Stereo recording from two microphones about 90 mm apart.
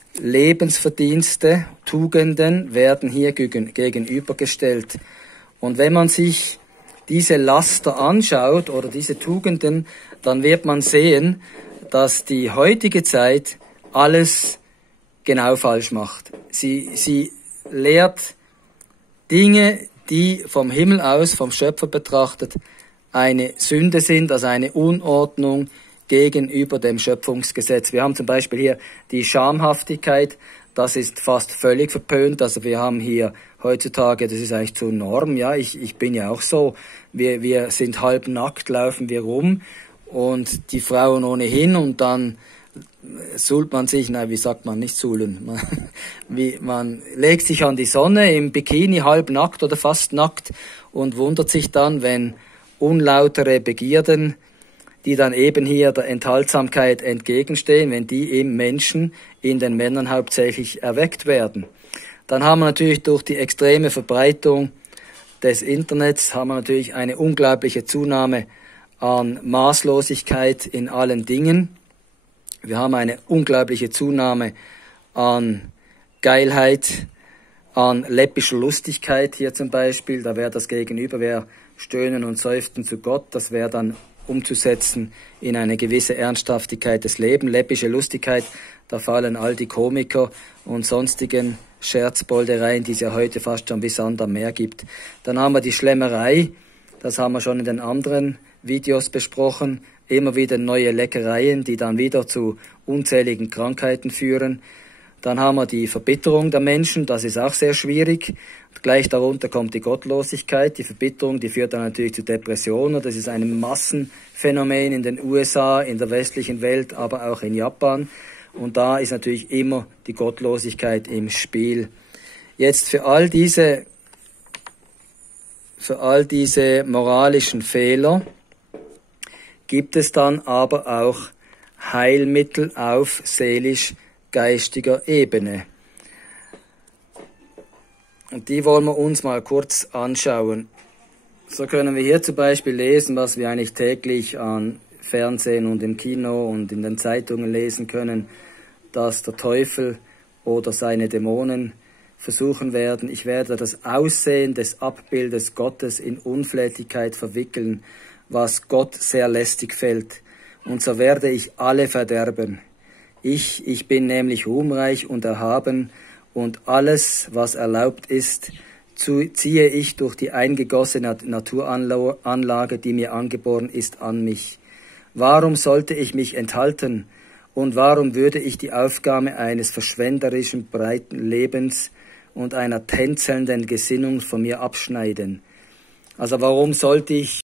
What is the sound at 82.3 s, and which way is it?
Speech, 35° right (ahead or behind).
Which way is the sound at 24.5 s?
55° right (ahead or behind).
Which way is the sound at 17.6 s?
35° right (ahead or behind).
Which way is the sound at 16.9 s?
60° right (ahead or behind).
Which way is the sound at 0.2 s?
40° right (ahead or behind).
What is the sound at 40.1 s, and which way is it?
Speech, 45° right (ahead or behind).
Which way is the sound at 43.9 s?
60° right (ahead or behind).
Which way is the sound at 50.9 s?
75° right (ahead or behind).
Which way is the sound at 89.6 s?
45° right (ahead or behind).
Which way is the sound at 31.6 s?
40° right (ahead or behind).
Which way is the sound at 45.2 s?
70° right (ahead or behind).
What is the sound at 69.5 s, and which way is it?
Speech, 40° right (ahead or behind).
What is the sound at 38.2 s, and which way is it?
Speech, 30° right (ahead or behind).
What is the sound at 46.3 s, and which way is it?
Speech, 55° right (ahead or behind).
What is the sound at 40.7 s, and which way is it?
Speech, 65° right (ahead or behind).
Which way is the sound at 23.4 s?
50° right (ahead or behind).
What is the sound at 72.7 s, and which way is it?
Speech, 35° right (ahead or behind).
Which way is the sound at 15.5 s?
45° right (ahead or behind).